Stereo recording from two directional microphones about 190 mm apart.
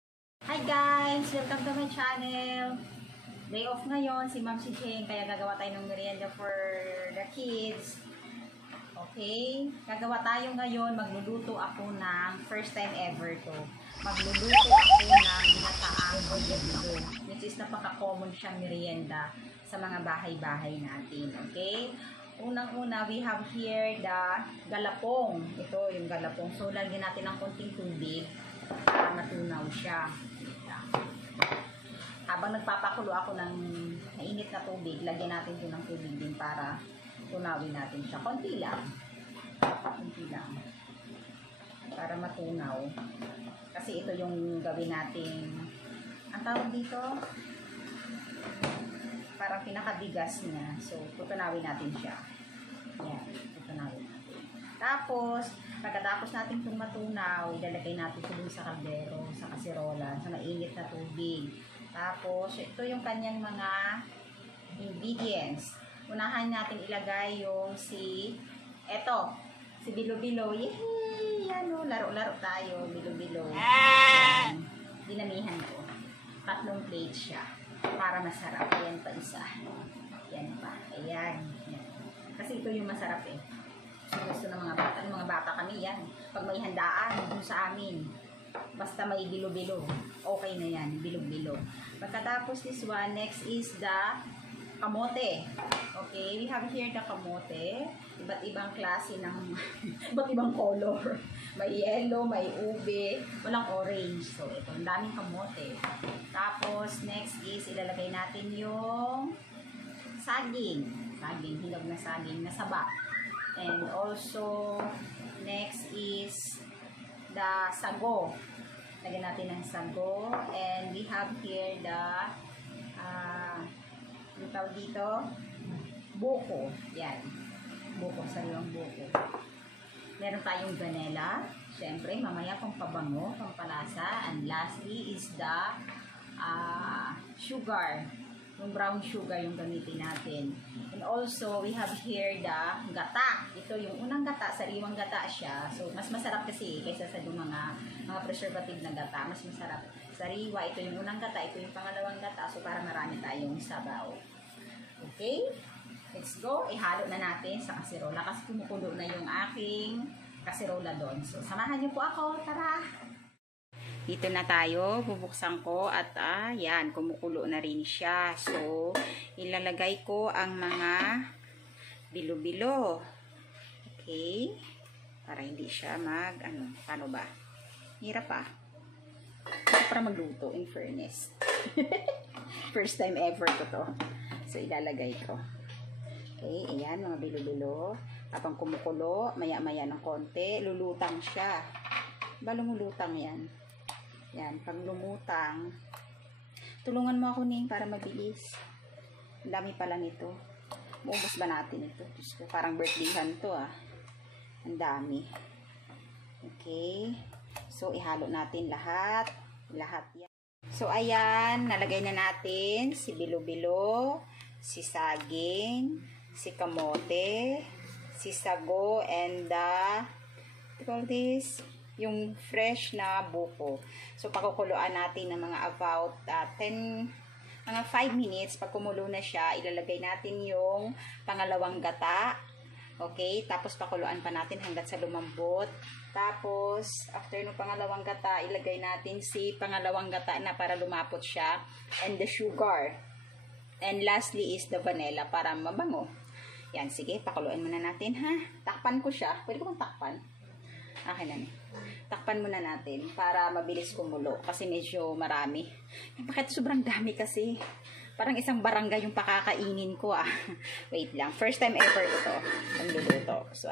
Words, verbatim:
Hi guys! Welcome to my channel. Day off ngayon si Ma'am si Cheng, kaya gagawa tayo ng merienda for the kids. Okay? Gagawa tayo ngayon, magluluto ako ng first time ever to. Magluluto ako ng ginataang bulalo, which is napaka-common siyang merienda sa mga bahay-bahay natin. Okay? Unang-una, we have here the galapong. Ito yung galapong. So, lagyan natin ng konting tubig para matunaw siya. Habang nagpapakulo ako ng mainit na tubig, lagyan natin ito ng tubig din para tunawin natin siya. Konti lang. Konti lang. Para matunaw. Kasi ito yung gawin natin. Ang tawag dito, parang pinakabigas niya. So, tutunawin natin siya. Yan. Tutunawin natin. Tapos, pagkatapos natin itong matunaw, ilalagay natin ito sa kaldero, sa kasirola, sa mainit na tubig. Tapos, ito yung kanyang mga ingredients. Unahan natin ilagay yung si, eto, si Bilo-Bilo. Yehey! Ano, laro-laro tayo, Bilo-Bilo. Yan. Dinamihan ko. Tatlong plate siya. Para masarap. Ayan pa isa. Yan pa. Ayan. Yan. Kasi ito yung masarap eh. Gusto ng mga bata. Ng mga bata kami yan. Pag may handaan, dun sa amin. Basta may bilo-bilo. Okay na yan. Bilo-bilo. Pagkatapos this one, next is the kamote. Okay. We have here the kamote. Iba't ibang klase ng iba't ibang color. May yellow, may ube, walang orange. So, ito. Ang daming kamote. Tapos, next is ilalagay natin yung saging. Saging. Hinog na saging na saba. And also, next is the sago. Lagyan natin ng sago. And we have here the uh, yung tawag dito, buko. Yan. Buko. Sariwang buko. Meron tayong vanilla. Siyempre, mamaya pang pabango, pang palasa. And lastly is the uh, sugar. Yung brown sugar yung gamitin natin. And also, we have here the gata. Ito yung unang gata, sariwang gata siya. So, mas masarap kasi kaysa sa yung mga, mga preservative na gata. Mas masarap. Sariwa, ito yung unang gata, ito yung pangalawang gata. So, para marami tayong sabaw. Okay? Let's go. Ihalo na natin sa kasirola kasi kumukulo na yung aking kasirola doon. So, samahan niyo po ako. Tara! Dito na tayo, bubuksan ko at ah, yan, kumukulo na rin siya. So, ilalagay ko ang mga bilo-bilo. Okay? Para hindi siya mag, ano, paano ba? Hirap ah. Hindi para magluto, in fairness. First time ever ko to. So, ilalagay ko. Okay, ayan, mga bilo-bilo. Habang kumukulo, maya-maya ng konti, lulutang siya. Ba, lumulutang yan? Yan, pag lumutang, tulungan mo ako Ning para mabilis. Ang dami pala nito. Maubos ba natin ito? Diyos ko, parang birthdayhan to ah. Ang dami. Okay. So, ihalo natin lahat. Lahat yan. So, ayan, nalagay na natin si bilo-bilo, si saging, si kamote, si sago, and the, what call this? Yung fresh na buko. So, pakukuluan natin ng mga about uh, ten, mga five minutes. Pag kumulo na siya, ilalagay natin yung pangalawang gata. Okay? Tapos, pakuluan pa natin hanggat sa lumambot. Tapos, after ng pangalawang gata, ilagay natin si pangalawang gata na para lumapot siya. And the sugar. And lastly is the vanilla para mabango. Yan, sige. Pakuluan muna natin, ha? Takpan ko siya. Pwede ko bang takpan? Okay na. Takpan muna natin para mabilis kumulo kasi medyo marami. Bakit sobrang dami kasi? Parang isang barangay yung pakakainin ko ah. Wait lang. First time ever ito. Ang luluto. So,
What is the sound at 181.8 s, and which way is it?
Speech, 30° left (ahead or behind).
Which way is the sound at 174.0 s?
10° right (ahead or behind).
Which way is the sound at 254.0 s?
30° left (ahead or behind).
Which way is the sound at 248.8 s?
20° left (ahead or behind).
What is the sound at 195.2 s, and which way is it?
Speech, 20° left (ahead or behind).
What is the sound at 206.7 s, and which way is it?
A woman's voice, 20° left (ahead or behind).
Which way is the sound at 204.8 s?
20° left (ahead or behind).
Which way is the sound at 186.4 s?
20° left (ahead or behind).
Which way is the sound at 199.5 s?
20° left (ahead or behind).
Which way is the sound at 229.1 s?
Centre (ahead or behind).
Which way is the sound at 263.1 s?
5° left (ahead or behind).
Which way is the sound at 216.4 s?
Centre (ahead or behind).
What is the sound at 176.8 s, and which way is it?
Speech, 5° left (ahead or behind).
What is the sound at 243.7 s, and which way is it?
A woman's voice, centre (ahead or behind).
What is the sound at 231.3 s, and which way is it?
Speech, centre (ahead or behind).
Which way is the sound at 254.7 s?
5° left (ahead or behind).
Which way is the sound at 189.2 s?
20° left (ahead or behind).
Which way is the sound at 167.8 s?
10° right (ahead or behind).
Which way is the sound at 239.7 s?
Centre (ahead or behind).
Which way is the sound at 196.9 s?
20° left (ahead or behind).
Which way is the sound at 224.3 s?
Centre (ahead or behind).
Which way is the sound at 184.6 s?
20° left (ahead or behind).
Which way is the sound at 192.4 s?
20° left (ahead or behind).